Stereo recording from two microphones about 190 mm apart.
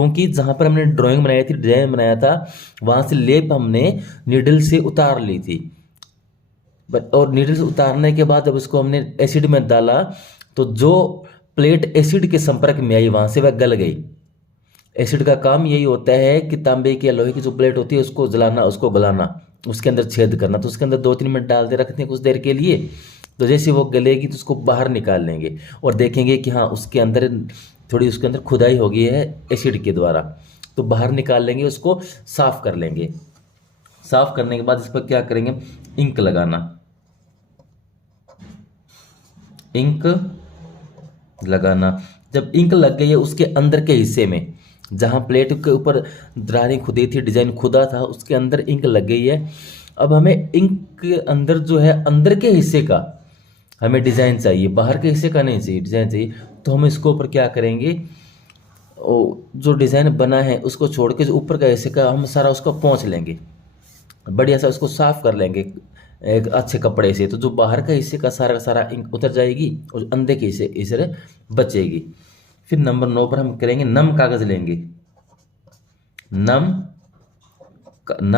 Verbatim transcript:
क्योंकि जहाँ पर हमने ड्राइंग बनाई थी, डिजाइन बनाया था, वहाँ से लेप हमने नीडल से उतार ली थी। और नीडल से उतारने के बाद जब उसको हमने एसिड में डाला तो जो प्लेट एसिड के संपर्क में आई वहाँ से वह गल गई। एसिड का काम यही होता है कि तांबे की या लोहे की जो प्लेट होती है उसको जलाना, उसको गलाना, उसके अंदर छेद करना। तो उसके अंदर दो तीन मिनट डालते रखते हैं कुछ देर के लिए, तो जैसे वो गलेगी तो उसको बाहर निकाल लेंगे और देखेंगे कि हाँ उसके अंदर थोड़ी उसके अंदर खुदाई हो गई है एसिड के द्वारा, तो बाहर निकाल लेंगे, उसको साफ कर लेंगे। साफ करने के बाद इस पर क्या करेंगे, इंक लगाना, इंक लगाना। जब इंक लग गई है उसके अंदर के हिस्से में, जहाँ प्लेट के ऊपर दरारें खुदी थी, डिजाइन खुदा था, उसके अंदर इंक लग गई है। अब हमें इंक के अंदर जो है अंदर के हिस्से का हमें डिजाइन चाहिए, बाहर के हिस्से का नहीं चाहिए, डिजाइन चाहिए। तो हम इसको ऊपर क्या करेंगे, जो डिजाइन बना है उसको छोड़ के जो ऊपर का हिस्से का हम सारा उसको पोंछ लेंगे, बढ़िया सा उसको साफ कर लेंगे एक अच्छे कपड़े से। तो जो बाहर का हिस्से का सारा सारा इंक उतर जाएगी और अंदर के हिस्से इसे बचेगी। फिर नंबर नौ पर हम करेंगे, नम कागज लेंगे, नम नम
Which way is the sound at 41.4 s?
65° left (ahead or behind).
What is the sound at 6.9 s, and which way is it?
Speech, 55° left (ahead or behind).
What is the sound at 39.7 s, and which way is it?
Speech, 65° left (ahead or behind).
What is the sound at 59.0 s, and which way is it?
Speech, 55° left (ahead or behind).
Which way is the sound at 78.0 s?
60° left (ahead or behind).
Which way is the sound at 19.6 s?
55° left (ahead or behind).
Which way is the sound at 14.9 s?
55° left (ahead or behind).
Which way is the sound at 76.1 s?
60° left (ahead or behind).